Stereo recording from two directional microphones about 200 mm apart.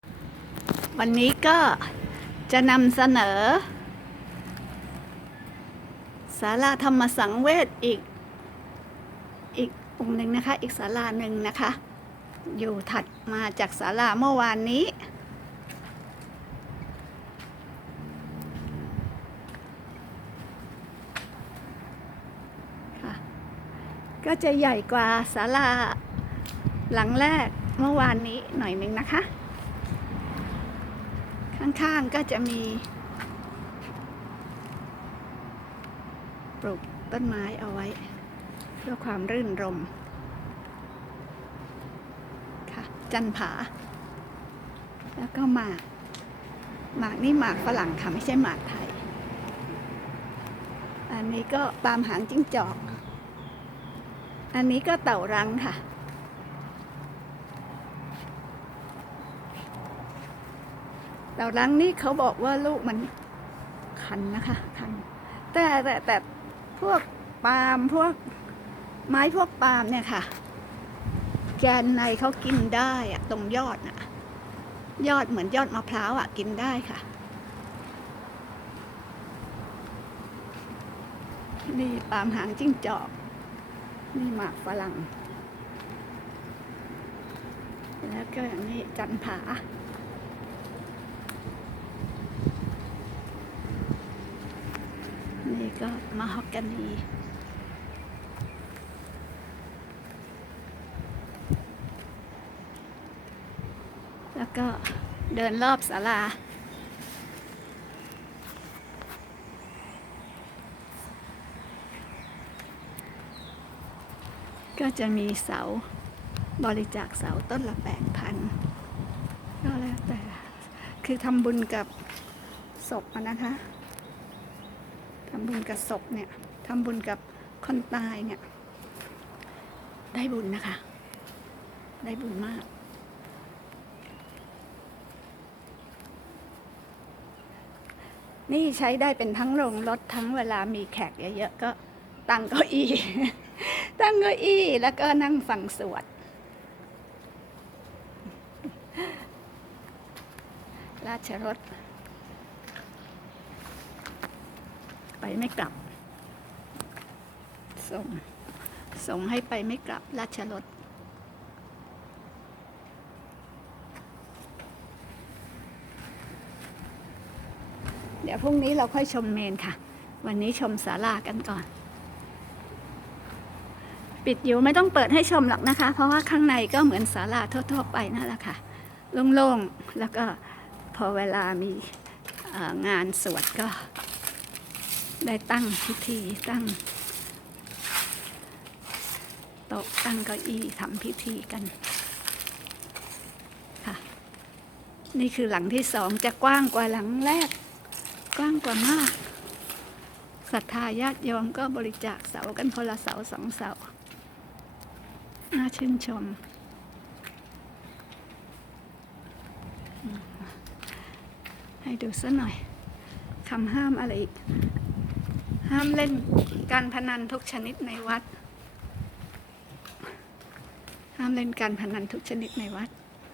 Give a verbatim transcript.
วันนี้ก็จะนำเสนอศาลาธรรมสังเวชอีกอีกองค์หนึ่งนะคะอีกศาลาหนึ่งนะคะอยู่ถัดมาจากศาลาเมื่อวานนี้ค่ะก็จะใหญ่กว่าศาลาหลังแรกเมื่อวานนี้หน่อยหนึ่งนะคะข้างๆก็จะมีปลูกต้นไม้เอาไว้เพื่อความรื่นรมย์ค่ะจันผาแล้วก็หมากหมากนี่หมากฝรั่งค่ะไม่ใช่หมากไทยอันนี้ก็ปาล์มหางจิ้งจอกอันนี้ก็เต่ารังค่ะเต่ารังนี่เขาบอกว่าลูกมันคันนะคะคันแต่แต่แต่พวกปาล์มพวกไม้พวกปาล์มเนี่ยค่ะแกนในเขากินได้อะตรงยอดน่ะยอดเหมือนยอดมะพร้าวอะกินได้ค่ะนี่ปาล์มหางจิ้งจอกนี่หมากฝรั่งแล้วก็อย่างนี้จันผานี่ก็มะฮอกกานีแล้วก็เดินรอบศาลาก็จะมีเสาบริจาคเสาต้นละแปดพันก็แล้วแต่คือทำบุญกับศพนะคะทำบุญกับศพเนี่ยทำบุญกับคนตายเนี่ยได้บุญนะคะได้บุญมากนี่ใช้ได้เป็นทั้งโรงรถทั้งเวลามีแขกเยอะๆก็ตั้งเก้าอี้ตั้งเก้าอี้แล้วก็นั่งฟังสวดราชรถไปไม่กลับส่งส่งให้ไปไม่กลับราชรถเดี๋ยวพรุ่งนี้เราค่อยชมเมนค่ะวันนี้ชมศาลากันก่อนปิดอยู่ไม่ต้องเปิดให้ชมหรอกนะคะเพราะว่าข้างในก็เหมือนศาลาทั่วๆไปนั่นแหละค่ะโล่งๆแล้วก็พอเวลามีงานสวดก็ได้ตั้งพิธีตั้งโต๊ะตั้งเก้าอี้ทำพิธีกันค่ะนี่คือหลังที่สองจะกว้างกว่าหลังแรกกว้างกว่ามากศรัทธาญาติโยมก็บริจาคเสากันคนละเสาสองเสาน่าชื่นชมให้ดูซะหน่อยคำห้ามอะไรอีกห้ามเล่นการพนันทุกชนิดในวัดห้ามเล่นการพนันทุกชนิดในวัด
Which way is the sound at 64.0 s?
10° right (ahead or behind).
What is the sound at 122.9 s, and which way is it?
Speech, 15° left (ahead or behind).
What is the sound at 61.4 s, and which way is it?
Speech, 5° right (ahead or behind).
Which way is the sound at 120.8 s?
Centre (ahead or behind).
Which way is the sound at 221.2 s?
Centre (ahead or behind).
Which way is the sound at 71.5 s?
20° left (ahead or behind).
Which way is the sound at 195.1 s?
Centre (ahead or behind).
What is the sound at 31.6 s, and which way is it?
Speech, centre (ahead or behind).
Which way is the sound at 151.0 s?
5° right (ahead or behind).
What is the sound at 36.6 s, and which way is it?
Speech, centre (ahead or behind).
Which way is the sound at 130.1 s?
Centre (ahead or behind).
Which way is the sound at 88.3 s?
5° right (ahead or behind).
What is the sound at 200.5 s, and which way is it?
Speech, centre (ahead or behind).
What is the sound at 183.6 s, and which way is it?
Speech, centre (ahead or behind).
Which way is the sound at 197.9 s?
10° right (ahead or behind).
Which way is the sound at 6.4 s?
Centre (ahead or behind).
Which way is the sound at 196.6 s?
10° right (ahead or behind).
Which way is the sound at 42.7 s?
Centre (ahead or behind).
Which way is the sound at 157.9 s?
Centre (ahead or behind).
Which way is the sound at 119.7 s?
5° left (ahead or behind).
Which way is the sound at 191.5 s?
5° right (ahead or behind).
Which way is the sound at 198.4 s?
Centre (ahead or behind).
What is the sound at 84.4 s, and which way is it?
A woman's voice, 10° right (ahead or behind).